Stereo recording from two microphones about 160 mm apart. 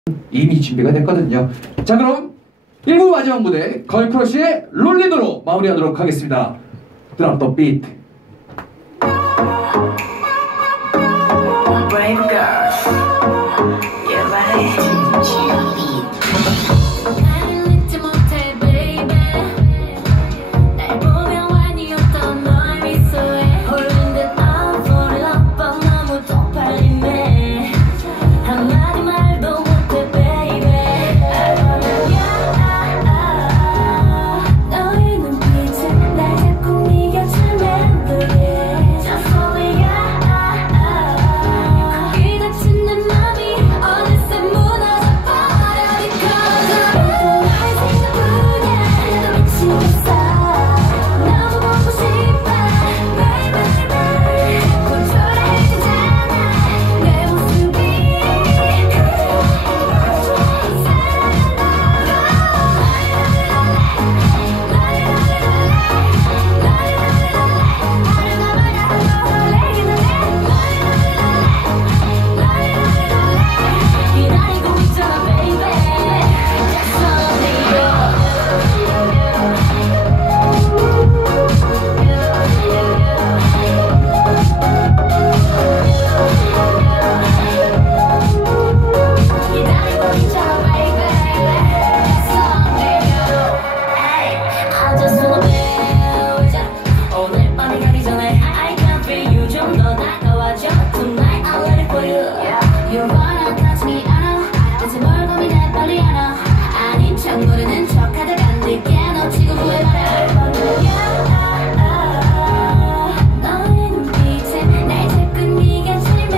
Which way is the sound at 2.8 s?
35° left (ahead or behind).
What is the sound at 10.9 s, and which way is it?
Music, 35° left (ahead or behind).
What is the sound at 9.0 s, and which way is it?
Music, 35° left (ahead or behind).